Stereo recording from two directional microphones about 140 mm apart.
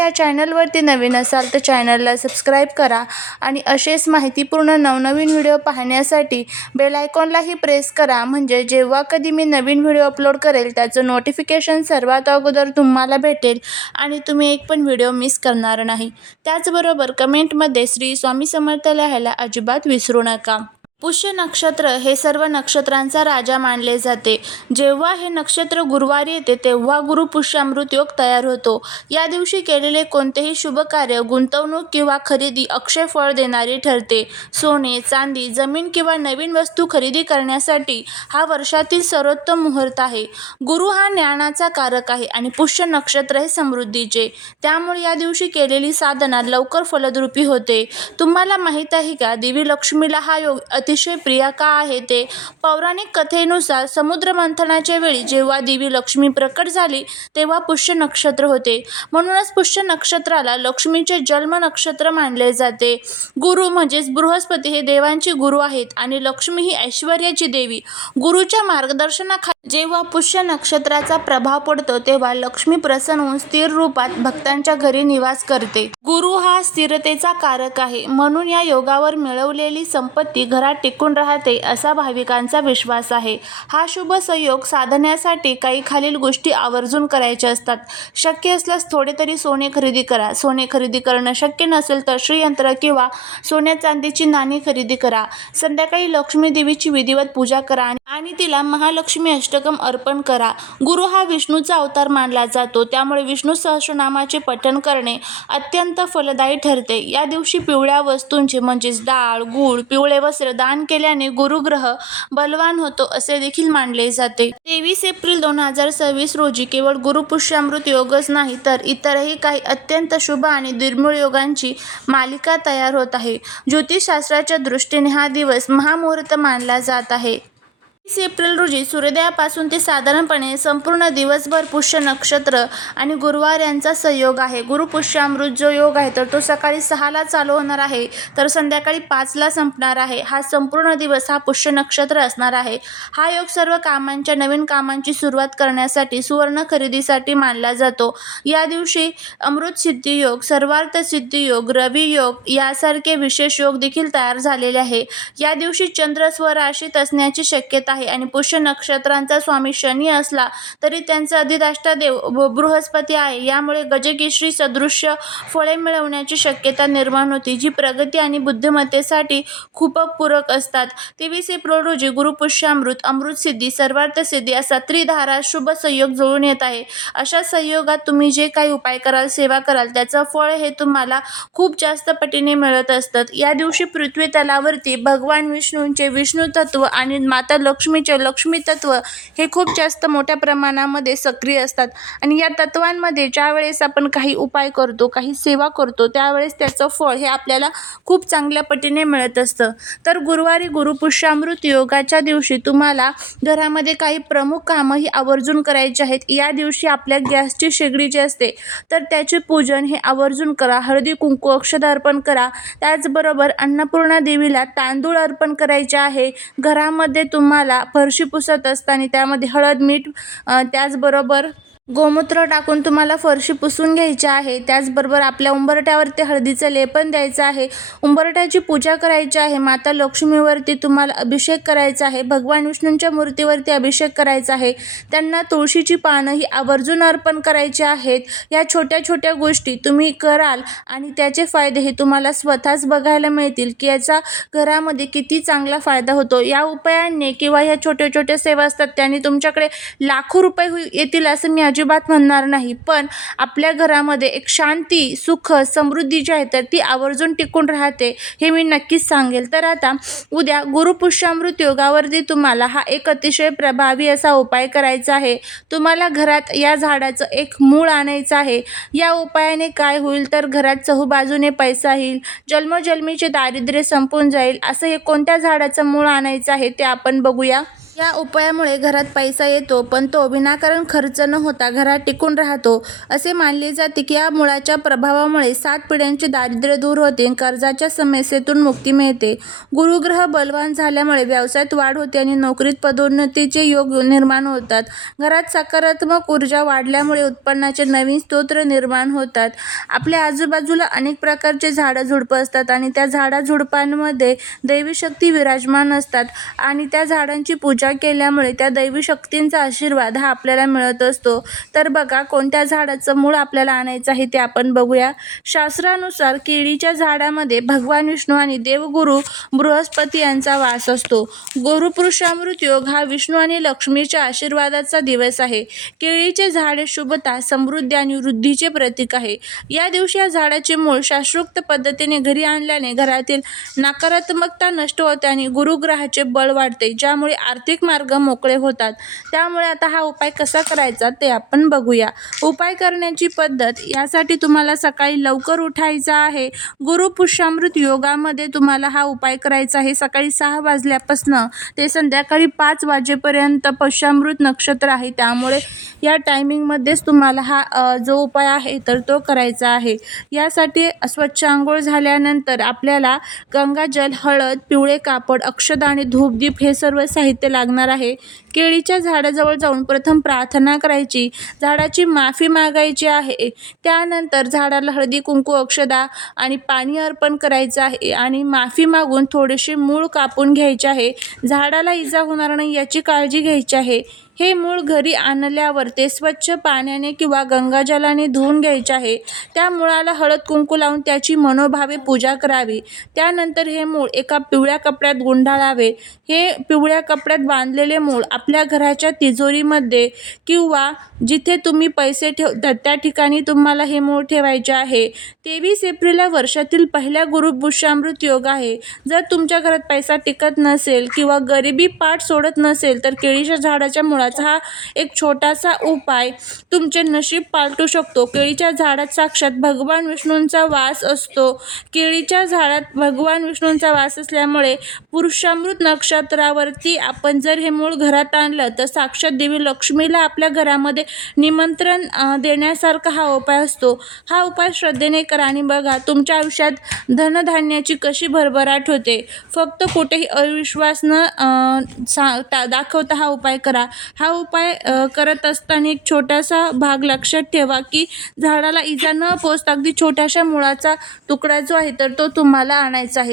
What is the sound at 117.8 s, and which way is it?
Speech, 35° right (ahead or behind).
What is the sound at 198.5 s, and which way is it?
A woman's voice, 40° right (ahead or behind).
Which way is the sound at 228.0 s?
10° right (ahead or behind).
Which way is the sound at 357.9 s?
25° right (ahead or behind).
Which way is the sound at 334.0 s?
35° right (ahead or behind).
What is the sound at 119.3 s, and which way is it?
A woman's voice, 25° right (ahead or behind).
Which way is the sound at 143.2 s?
30° right (ahead or behind).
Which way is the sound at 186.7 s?
10° right (ahead or behind).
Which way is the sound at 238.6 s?
20° right (ahead or behind).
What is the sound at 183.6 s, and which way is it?
A woman's voice, centre (ahead or behind).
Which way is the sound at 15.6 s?
35° right (ahead or behind).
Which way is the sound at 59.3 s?
30° right (ahead or behind).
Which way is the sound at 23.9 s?
35° right (ahead or behind).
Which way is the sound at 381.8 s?
40° right (ahead or behind).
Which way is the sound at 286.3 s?
35° right (ahead or behind).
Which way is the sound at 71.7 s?
20° right (ahead or behind).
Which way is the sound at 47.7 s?
35° right (ahead or behind).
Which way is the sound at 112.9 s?
30° right (ahead or behind).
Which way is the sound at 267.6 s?
Centre (ahead or behind).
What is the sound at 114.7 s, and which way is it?
A woman's voice, 60° right (ahead or behind).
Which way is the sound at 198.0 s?
15° right (ahead or behind).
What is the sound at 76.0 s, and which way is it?
A woman's voice, 45° right (ahead or behind).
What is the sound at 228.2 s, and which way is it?
A woman's voice, 20° right (ahead or behind).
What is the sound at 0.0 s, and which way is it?
A woman's voice, 10° right (ahead or behind).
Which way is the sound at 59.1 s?
15° right (ahead or behind).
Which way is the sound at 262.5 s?
15° right (ahead or behind).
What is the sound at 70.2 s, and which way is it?
A woman's voice, 25° right (ahead or behind).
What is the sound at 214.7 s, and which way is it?
A woman's voice, 20° right (ahead or behind).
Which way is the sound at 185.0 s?
10° right (ahead or behind).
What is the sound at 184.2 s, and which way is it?
Speech, 15° right (ahead or behind).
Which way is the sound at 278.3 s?
35° right (ahead or behind).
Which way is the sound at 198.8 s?
15° right (ahead or behind).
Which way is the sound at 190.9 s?
20° right (ahead or behind).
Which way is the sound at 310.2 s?
25° right (ahead or behind).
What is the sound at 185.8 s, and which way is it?
Speech, 20° right (ahead or behind).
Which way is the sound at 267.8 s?
10° right (ahead or behind).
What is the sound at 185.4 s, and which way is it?
Speech, 35° right (ahead or behind).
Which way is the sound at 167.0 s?
35° right (ahead or behind).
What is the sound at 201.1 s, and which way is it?
A woman's voice, 5° right (ahead or behind).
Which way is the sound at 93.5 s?
45° right (ahead or behind).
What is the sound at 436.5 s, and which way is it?
A woman's voice, 25° right (ahead or behind).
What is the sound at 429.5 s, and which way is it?
A woman's voice, 45° right (ahead or behind).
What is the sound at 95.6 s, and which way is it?
A woman's voice, 35° right (ahead or behind).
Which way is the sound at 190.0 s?
20° right (ahead or behind).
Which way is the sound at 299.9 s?
15° right (ahead or behind).